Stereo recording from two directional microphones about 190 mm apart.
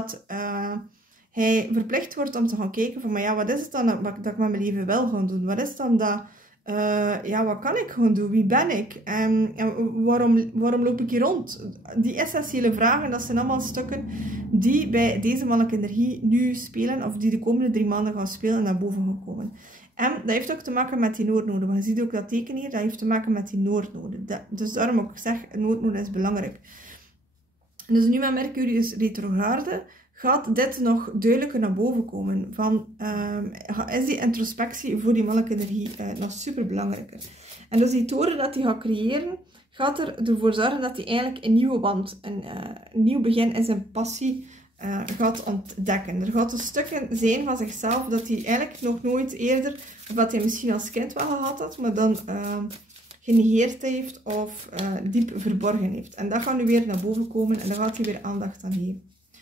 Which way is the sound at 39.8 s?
25° right (ahead or behind).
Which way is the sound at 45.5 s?
40° right (ahead or behind).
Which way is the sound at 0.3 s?
45° right (ahead or behind).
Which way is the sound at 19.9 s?
45° right (ahead or behind).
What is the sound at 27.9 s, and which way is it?
Speech, 50° right (ahead or behind).